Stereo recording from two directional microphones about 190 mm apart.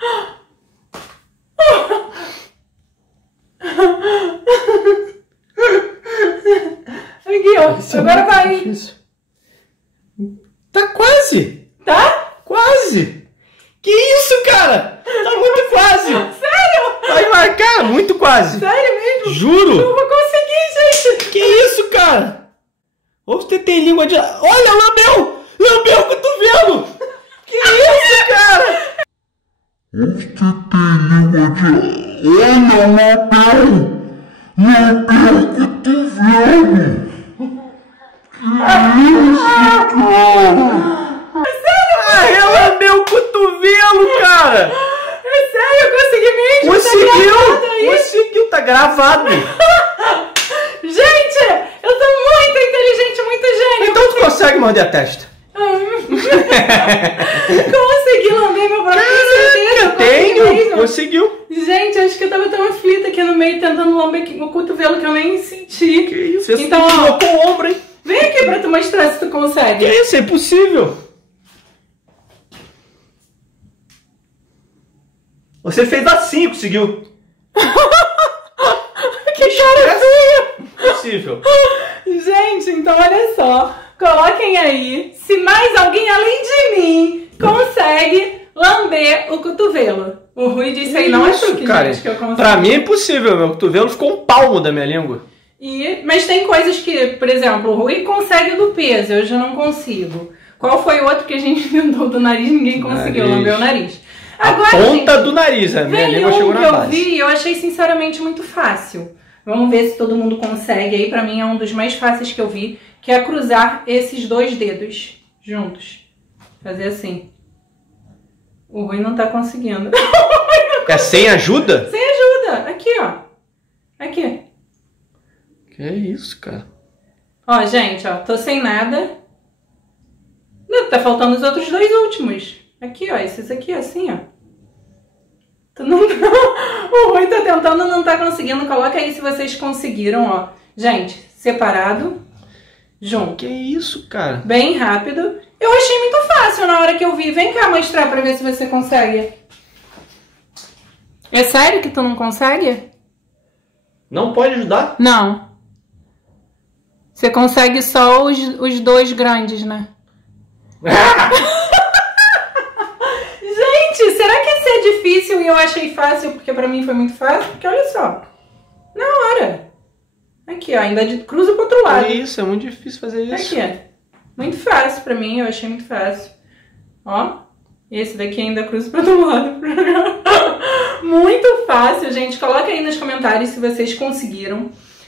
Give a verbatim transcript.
Aqui, ó. Esse agora vai. Difícil. Tá quase. Tá? Quase. Que isso, cara? Tá muito quase. Sério? Vai marcar, muito quase. Sério mesmo? Juro. Eu vou conseguir, gente. Que isso, cara? Ou você tem língua de... Olha, lambeu! Lambeu o cotovelo! Que isso, cara? Ou você tem língua de... Olha, lambeu! Lambeu o cotovelo! Que isso, cara? Ah, ela lambeu o cotovelo, cara! É sério, eu consegui mesmo! Conseguiu! Tá conseguiu, tá gravado! Gente, eu tô muito inteligente, muito gênio! Então tu consegue morder a testa? Consegui lamber meu braço, com certeza! Tenho! Conseguiu! Gente, acho que eu tava tão aflita aqui no meio, tentando lamber o cotovelo que eu nem senti. Que isso? Você então, colocou o ombro, hein? Vem aqui pra tu mostrar se tu consegue. Que isso? É impossível! Você fez assim, conseguiu? Que cara feia! Impossível. Gente, então olha só. Coloquem aí se mais alguém além de mim consegue lamber o cotovelo. O Rui disse aí, não achou que, cara, gente, que eu consigo. Pra mim é impossível, meu cotovelo ficou um palmo da minha língua. E, mas tem coisas que, por exemplo, o Rui consegue do peso, eu já não consigo. Qual foi o outro que a gente inventou do nariz? Ninguém conseguiu lamber o nariz. Agora, a ponta gente, do nariz, a minha língua chegou na base. Que eu vi, eu achei sinceramente muito fácil. Vamos ver se todo mundo consegue aí. Pra mim é um dos mais fáceis que eu vi, que é cruzar esses dois dedos juntos. Fazer assim. O Rui não tá conseguindo. É sem ajuda? Sem ajuda. Aqui, ó. Aqui. Que isso, cara? Ó, gente, ó. Tô sem nada. Não, tá faltando os outros dois últimos. Aqui, ó. Esses aqui, assim, ó. Tu não... O Rui tá tentando, não tá conseguindo. Coloca aí se vocês conseguiram, ó. Gente, separado. Junto. Que isso, cara? Bem rápido. Eu achei muito fácil na hora que eu vi. Vem cá mostrar pra ver se você consegue. É sério que tu não consegue? Não pode ajudar? Não. Você consegue só os, os dois grandes, né? Gente, será que ia ser difícil e eu achei fácil porque pra mim foi muito fácil? Porque olha só. Na hora. Aqui, ó, ainda de, cruza pro outro lado. É isso, é muito difícil fazer isso. Aqui, ó. Muito fácil pra mim, eu achei muito fácil. Ó, esse daqui ainda cruza pro outro lado. Muito fácil, gente. Coloca aí nos comentários se vocês conseguiram.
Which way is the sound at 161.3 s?
25° left (ahead or behind).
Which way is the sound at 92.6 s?
Centre (ahead or behind).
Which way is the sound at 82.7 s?
60° left (ahead or behind).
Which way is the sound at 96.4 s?
5° right (ahead or behind).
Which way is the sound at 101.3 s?
5° left (ahead or behind).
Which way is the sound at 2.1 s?
20° left (ahead or behind).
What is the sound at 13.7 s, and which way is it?
Speech, 40° left (ahead or behind).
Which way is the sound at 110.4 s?
Centre (ahead or behind).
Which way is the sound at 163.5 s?
Centre (ahead or behind).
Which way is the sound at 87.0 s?
5° right (ahead or behind).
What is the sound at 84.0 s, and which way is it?
A woman's voice, 10° right (ahead or behind).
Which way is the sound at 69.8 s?
50° left (ahead or behind).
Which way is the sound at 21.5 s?
40° left (ahead or behind).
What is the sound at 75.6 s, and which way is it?
Speech, 5° right (ahead or behind).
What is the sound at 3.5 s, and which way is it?
Gasp, centre (ahead or behind).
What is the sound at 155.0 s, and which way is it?
A woman's voice, 20° left (ahead or behind).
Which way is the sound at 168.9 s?
Centre (ahead or behind).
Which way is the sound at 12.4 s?
30° left (ahead or behind).